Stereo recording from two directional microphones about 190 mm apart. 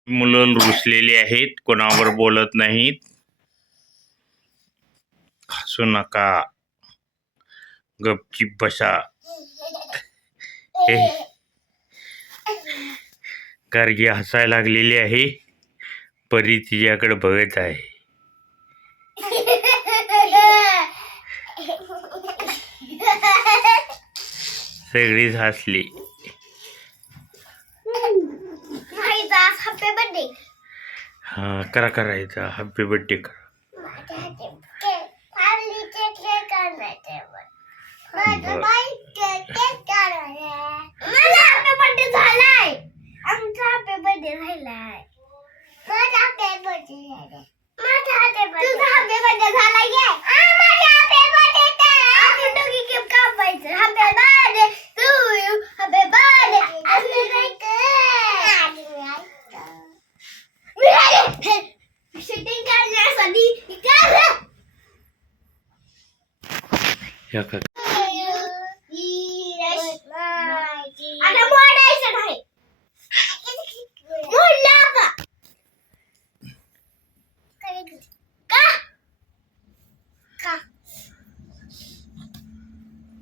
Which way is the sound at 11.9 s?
Centre (ahead or behind).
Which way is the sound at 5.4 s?
Centre (ahead or behind).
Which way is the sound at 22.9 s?
10° left (ahead or behind).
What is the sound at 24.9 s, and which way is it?
Speech, centre (ahead or behind).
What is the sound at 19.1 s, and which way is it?
Laughter, 10° left (ahead or behind).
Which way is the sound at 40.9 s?
25° left (ahead or behind).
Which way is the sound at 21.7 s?
20° left (ahead or behind).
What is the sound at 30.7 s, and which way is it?
Speech, 5° left (ahead or behind).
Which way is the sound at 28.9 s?
5° right (ahead or behind).